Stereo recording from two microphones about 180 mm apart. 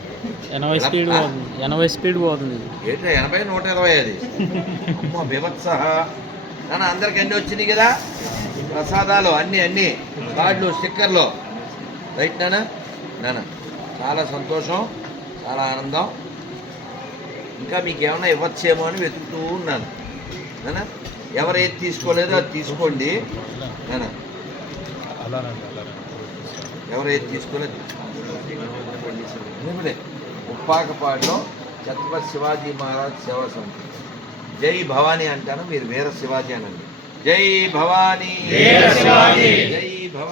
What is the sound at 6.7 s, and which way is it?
Speech, 20° right (ahead or behind).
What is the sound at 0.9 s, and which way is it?
Speech, 30° right (ahead or behind).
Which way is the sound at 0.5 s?
40° right (ahead or behind).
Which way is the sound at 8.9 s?
15° right (ahead or behind).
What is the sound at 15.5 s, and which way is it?
Speech, 25° right (ahead or behind).